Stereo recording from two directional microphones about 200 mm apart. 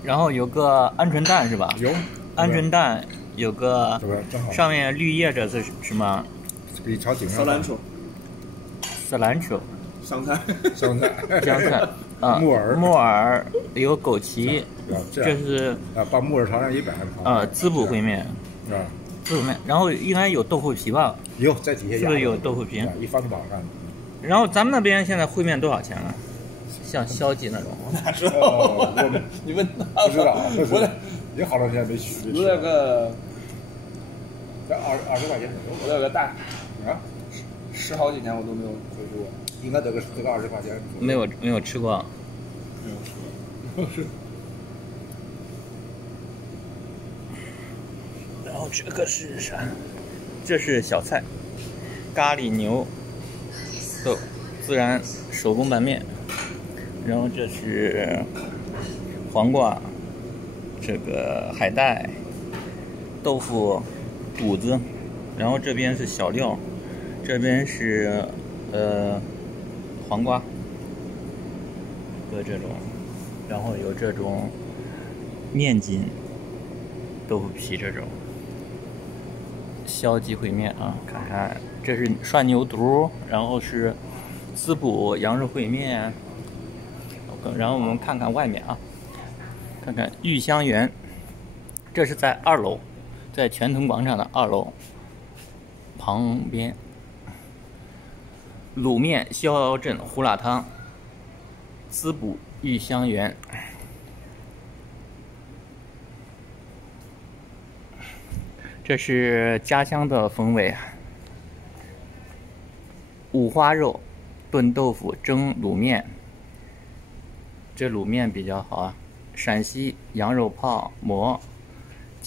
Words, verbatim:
然后有个鹌鹑蛋是吧？有。鹌鹑蛋有个上面绿叶这是什么？可以炒井上。兰球。色兰球。香菜。香菜。香菜。啊。木耳。木耳有枸杞。这是。啊，把木耳炒上一百。啊，滋补烩面。啊。滋补面，然后应该有豆腐皮吧？有，在底下。是不是有豆腐皮？一放就往上。然后咱们那边现在烩面多少钱啊？像肖记那种？哪知道？你问他不知道，我也好长时间没去。有那个，在二二十块钱左右。我那个大啊，十好几年我都没有回去过，应该得个得个二十块钱。没有没有吃过。没有吃过。是。然后这个是啥？这是小菜，咖喱牛豆孜然手工拌面。然后这是黄瓜，这个海带、豆腐、肚子，然后这边是小料，这边是呃黄瓜和这种，然后有这种面筋、豆腐皮这种肖记烩面啊，看看这是涮牛肚，然后是滋补羊肉烩面。然后我们看看外面啊，看看玉香园，这是在二楼，在全通广场的二楼旁边。卤面逍遥镇胡辣汤，滋补玉香园。这是家乡的风味，五花肉炖豆腐蒸卤面。这卤面比较好啊，陕西羊肉泡馍。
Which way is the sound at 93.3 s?
30° left (ahead or behind).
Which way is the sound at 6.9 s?
50° left (ahead or behind).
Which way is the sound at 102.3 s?
20° left (ahead or behind).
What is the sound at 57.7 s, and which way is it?
Speech, 15° left (ahead or behind).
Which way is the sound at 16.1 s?
50° left (ahead or behind).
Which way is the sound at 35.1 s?
45° left (ahead or behind).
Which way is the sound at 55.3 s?
25° left (ahead or behind).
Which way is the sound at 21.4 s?
55° left (ahead or behind).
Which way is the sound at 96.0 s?
25° left (ahead or behind).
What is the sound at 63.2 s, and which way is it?
Speech, 15° left (ahead or behind).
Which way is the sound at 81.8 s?
15° left (ahead or behind).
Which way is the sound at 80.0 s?
35° left (ahead or behind).